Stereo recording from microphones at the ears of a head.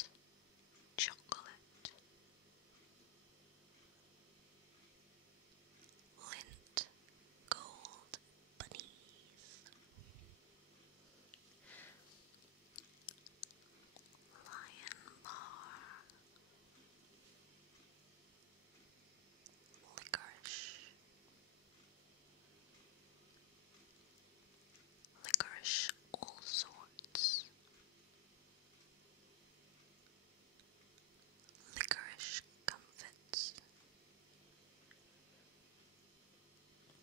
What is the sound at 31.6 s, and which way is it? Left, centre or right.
Whispering, right.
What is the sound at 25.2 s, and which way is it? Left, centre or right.
Whispering, left.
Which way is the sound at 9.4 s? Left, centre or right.
Right.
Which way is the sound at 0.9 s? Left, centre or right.
Left.